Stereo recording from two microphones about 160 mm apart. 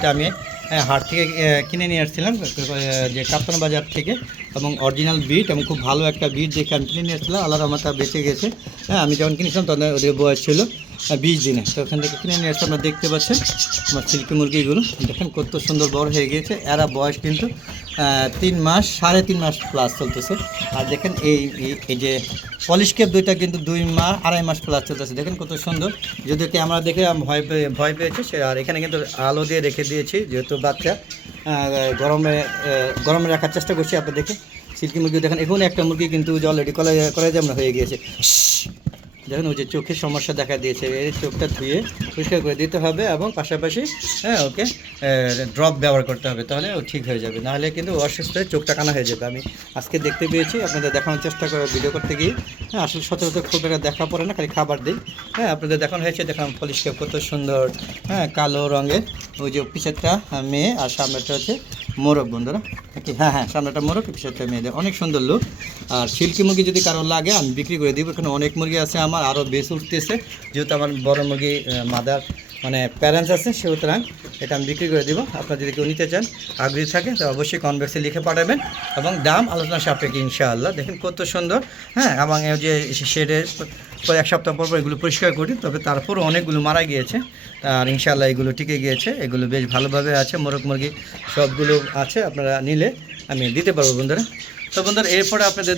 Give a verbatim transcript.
আমি হাট থেকে কিনে নিয়ে আসছিলাম যে কাপ্তান বাজার থেকে, এবং অরিজিনাল বিট এবং খুব ভালো একটা বিট দেখে আমি কিনে নিয়ে আসছিলাম। আল্লাহর রহমতে বেঁচে গেছে। হ্যাঁ, আমি যখন কিনেছিলাম তখন ওদের বয়স ছিল বিশ দিনে, তো ওখান থেকে কিনে নিয়ে আসতে আপনারা দেখতে পাচ্ছেন আমার সিল্কি মুরগিগুলো দেখেন কত সুন্দর বড় হয়ে গিয়েছে। এরা বয়স কিন্তু তিন মাস সাড়ে তিন মাস প্লাস চলতেছে। আর দেখেন এই এই যে পলিশ ক্যাপ দুইটা কিন্তু দুই মাস আড়াই মাস প্লাস চলতেছে। দেখেন কত সুন্দর, যদিও ক্যামেরা দেখে ভয় পেয়ে ভয় পেয়েছে সে। আর এখানে কিন্তু আলো দিয়ে রেখে দিয়েছি, যেহেতু বাচ্চা গরমে গরমে রাখার চেষ্টা করছি। আপনি দেখে সিল্কি মুরগি দেখেন, এখন একটা মুরগি কিন্তু অলরেডি কলে করে যেমন হয়ে গিয়েছে। দেখেন ওই যে চোখের সমস্যা দেখা দিয়েছে, এই চোখটা ধুয়ে পরিষ্কার করে দিতে হবে, এবং পাশাপাশি হ্যাঁ ওকে ড্রপ ব্যবহার করতে হবে, তাহলে ও ঠিক হয়ে যাবে। নাহলে কিন্তু অসুস্থ হয়ে চোখটা কানা হয়ে যাবে। আমি আজকে দেখতে পেয়েছি, আপনাদের দেখানোর চেষ্টা করে ভিডিও করতে গিয়ে। হ্যাঁ, আসলে সচরাচর খুব একটা দেখা পড়ে না, খালি খাবার দিই। হ্যাঁ, আপনাদের দেখানো হয়েছে, দেখলাম পলিশ ক্যাপ কত সুন্দর, হ্যাঁ কালো রঙের। ওই যে পিছেরটা মেয়ে আর সামনেটা হচ্ছে মোরগ বন্ধুরা। হ্যাঁ হ্যাঁ সামনেটা মোরগ, পিছেরটা মেয়েদের, অনেক সুন্দর লুক। আর সিল্কি মুরগি যদি কারো লাগে আমি বিক্রি করে দিব। এখানে অনেক মুরগি আছে আমার, আরও বেশ উঠতেছে, যেহেতু আমার বড় মুরগি মাদার মানে প্যারেন্টস আছে, সুতরাং এটা আমি বিক্রি করে দিব। আপনারা যদি কেউ নিতে চান, আগ্রহী থাকে, তো অবশ্যই কনভেক্সে লিখে পাঠাবেন, এবং দাম আলোচনা সাপেক্ষে ইনশাআল্লাহ। দেখেন কত সুন্দর। হ্যাঁ, এবং যে শেডের পর এক সপ্তাহ পর পর এগুলো পরিষ্কার করি, তবে তারপরও অনেকগুলো মারা গিয়েছে, আর ইনশাআল্লাহ এগুলো টিকে গিয়েছে, এগুলো বেশ ভালোভাবে আছে। মোরগ মুরগি সবগুলো আছে, আপনারা নিলে আমি দিতে পারবো বন্ধুরা। তো বন্ধুরা এরপরে আপনাদের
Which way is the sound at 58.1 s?
10° left (ahead or behind).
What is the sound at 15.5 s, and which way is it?
Speech, 25° right (ahead or behind).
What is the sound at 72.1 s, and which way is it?
Speech, 20° right (ahead or behind).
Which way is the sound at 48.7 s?
20° right (ahead or behind).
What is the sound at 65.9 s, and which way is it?
Speech, 5° right (ahead or behind).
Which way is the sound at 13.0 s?
10° right (ahead or behind).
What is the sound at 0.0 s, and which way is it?
Speech, 5° left (ahead or behind).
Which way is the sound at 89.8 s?
15° right (ahead or behind).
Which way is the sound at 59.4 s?
5° right (ahead or behind).